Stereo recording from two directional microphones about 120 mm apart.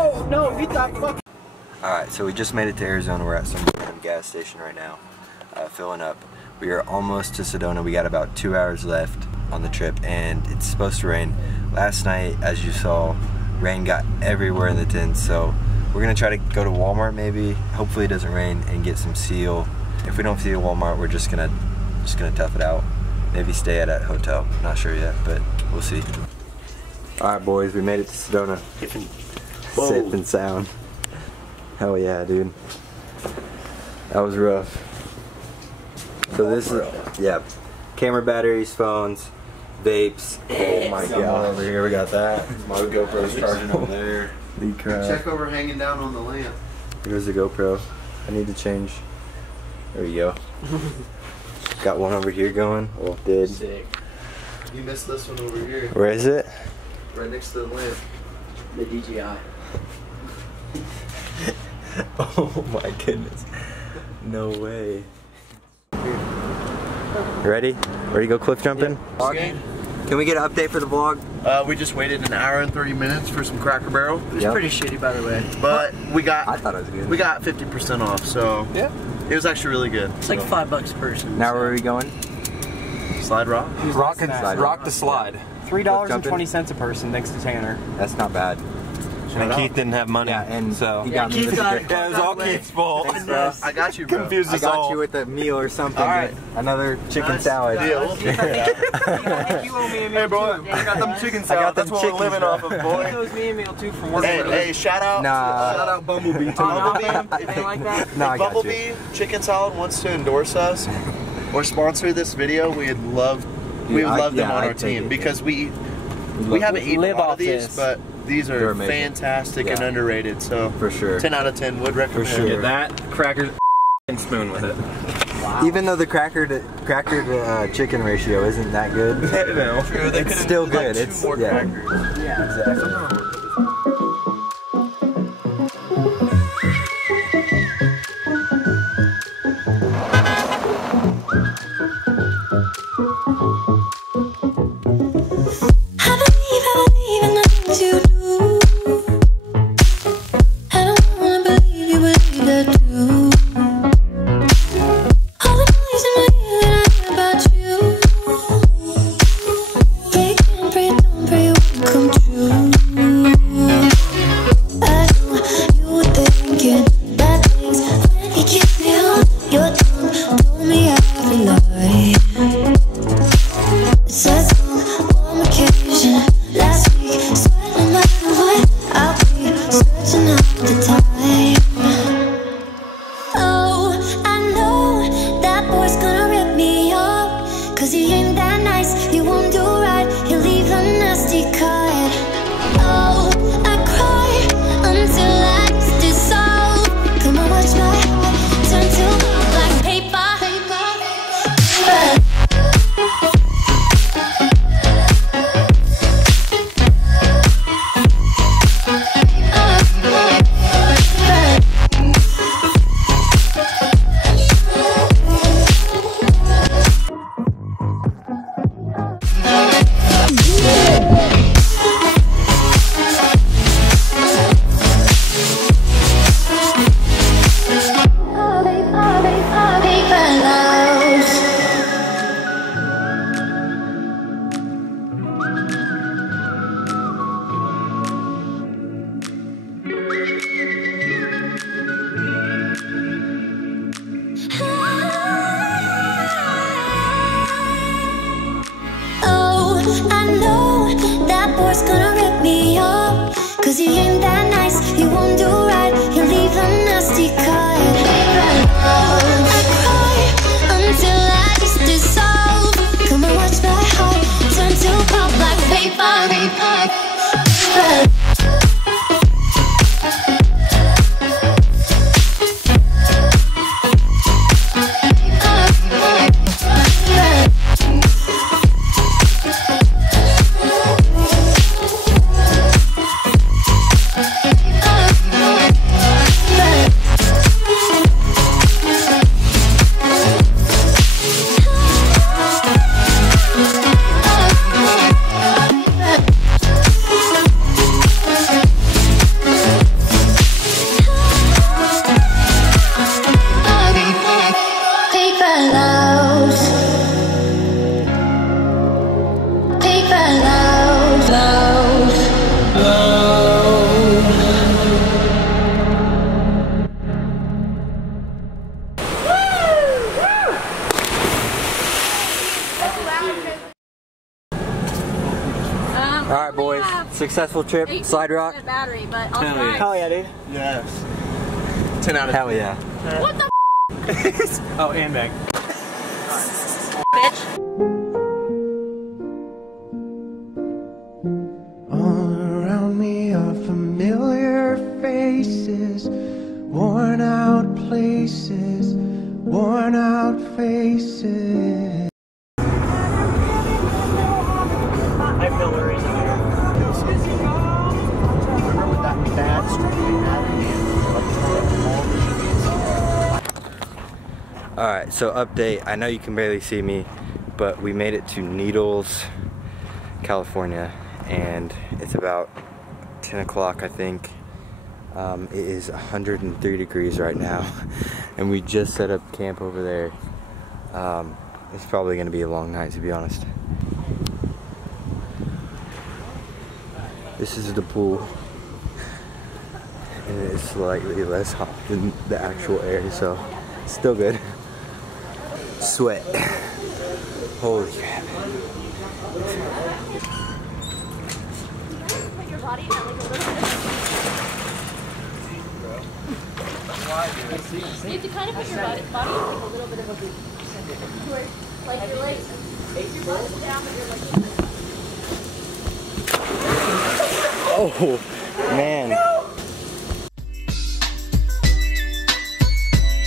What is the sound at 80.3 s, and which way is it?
Speech, 25° left (ahead or behind).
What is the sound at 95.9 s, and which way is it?
Speech, 10° right (ahead or behind).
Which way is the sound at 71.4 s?
15° right (ahead or behind).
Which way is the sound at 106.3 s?
10° left (ahead or behind).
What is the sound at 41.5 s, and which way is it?
Speech, 10° right (ahead or behind).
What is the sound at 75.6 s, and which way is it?
Speech, 15° right (ahead or behind).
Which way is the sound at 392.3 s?
25° right (ahead or behind).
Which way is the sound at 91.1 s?
10° left (ahead or behind).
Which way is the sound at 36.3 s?
Centre (ahead or behind).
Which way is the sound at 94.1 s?
25° right (ahead or behind).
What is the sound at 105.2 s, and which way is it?
Speech, 10° left (ahead or behind).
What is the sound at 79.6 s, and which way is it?
Speech, 5° left (ahead or behind).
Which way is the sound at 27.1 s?
25° right (ahead or behind).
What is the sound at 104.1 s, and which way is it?
Speech, 5° right (ahead or behind).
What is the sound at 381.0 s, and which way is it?
Speech, 20° right (ahead or behind).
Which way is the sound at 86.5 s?
20° left (ahead or behind).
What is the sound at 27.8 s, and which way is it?
Speech, 10° right (ahead or behind).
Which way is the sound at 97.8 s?
Centre (ahead or behind).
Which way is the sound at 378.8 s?
10° right (ahead or behind).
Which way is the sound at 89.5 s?
35° right (ahead or behind).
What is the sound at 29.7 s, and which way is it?
Speech, centre (ahead or behind).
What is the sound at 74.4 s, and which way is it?
Speech, 10° left (ahead or behind).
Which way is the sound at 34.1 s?
10° right (ahead or behind).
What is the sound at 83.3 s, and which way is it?
Speech, 10° right (ahead or behind).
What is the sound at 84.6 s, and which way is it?
Speech, 30° right (ahead or behind).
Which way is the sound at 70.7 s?
10° left (ahead or behind).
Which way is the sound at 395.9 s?
25° right (ahead or behind).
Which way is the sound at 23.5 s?
Centre (ahead or behind).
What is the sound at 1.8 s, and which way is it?
Speech, 5° right (ahead or behind).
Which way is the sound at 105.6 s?
10° right (ahead or behind).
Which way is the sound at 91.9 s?
35° right (ahead or behind).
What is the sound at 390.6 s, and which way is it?
Speech, 5° left (ahead or behind).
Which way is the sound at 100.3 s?
15° right (ahead or behind).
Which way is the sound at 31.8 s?
35° right (ahead or behind).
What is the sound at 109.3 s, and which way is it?
Speech, centre (ahead or behind).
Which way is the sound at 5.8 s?
5° right (ahead or behind).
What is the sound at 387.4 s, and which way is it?
Speech, 30° right (ahead or behind).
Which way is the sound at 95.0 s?
10° left (ahead or behind).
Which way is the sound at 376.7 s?
30° right (ahead or behind).